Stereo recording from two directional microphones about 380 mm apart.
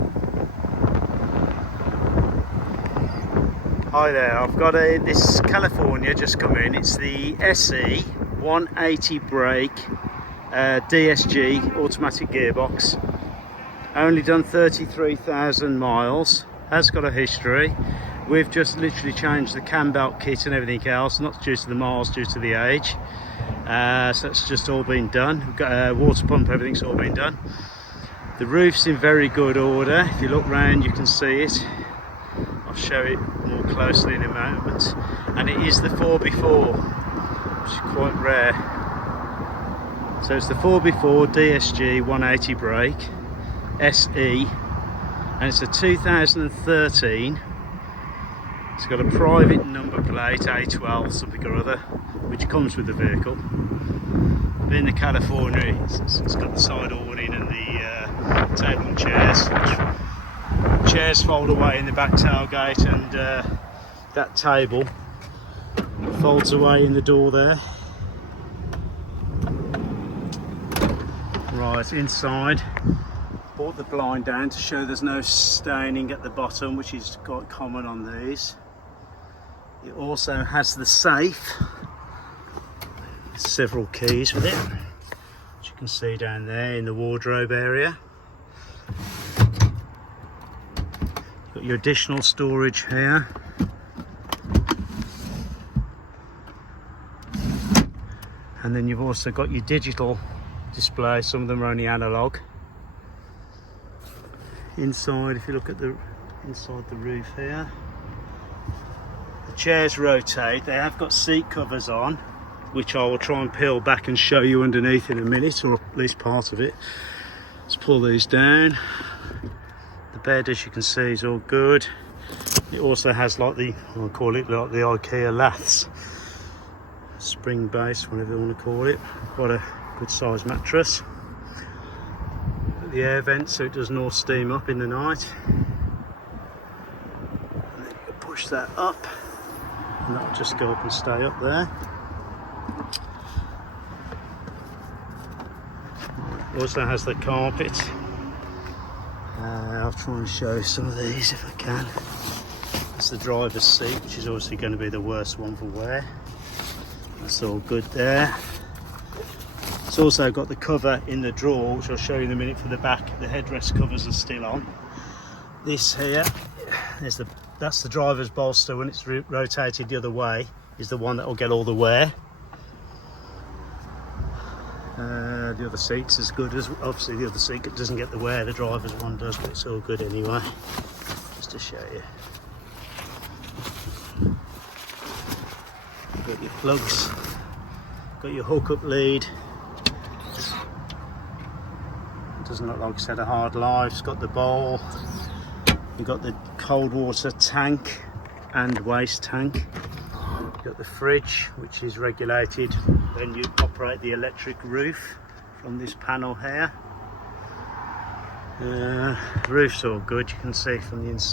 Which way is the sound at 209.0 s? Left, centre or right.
Centre.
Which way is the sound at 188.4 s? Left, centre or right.
Centre.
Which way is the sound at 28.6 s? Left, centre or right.
Centre.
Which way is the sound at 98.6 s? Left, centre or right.
Right.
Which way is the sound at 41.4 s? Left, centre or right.
Centre.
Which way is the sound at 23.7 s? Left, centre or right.
Centre.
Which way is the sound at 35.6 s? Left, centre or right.
Centre.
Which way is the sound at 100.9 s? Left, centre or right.
Centre.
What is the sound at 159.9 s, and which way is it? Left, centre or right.
Speech, centre.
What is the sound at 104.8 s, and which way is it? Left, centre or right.
Speech, centre.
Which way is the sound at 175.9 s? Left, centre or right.
Centre.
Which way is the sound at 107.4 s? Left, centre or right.
Centre.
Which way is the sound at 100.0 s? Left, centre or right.
Right.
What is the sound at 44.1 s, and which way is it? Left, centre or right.
Speech, centre.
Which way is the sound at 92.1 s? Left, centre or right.
Right.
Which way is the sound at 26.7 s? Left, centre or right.
Left.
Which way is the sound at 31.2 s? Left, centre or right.
Centre.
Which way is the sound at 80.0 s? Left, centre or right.
Centre.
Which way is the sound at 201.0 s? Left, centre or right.
Centre.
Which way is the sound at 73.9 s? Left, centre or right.
Centre.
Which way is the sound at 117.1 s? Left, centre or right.
Centre.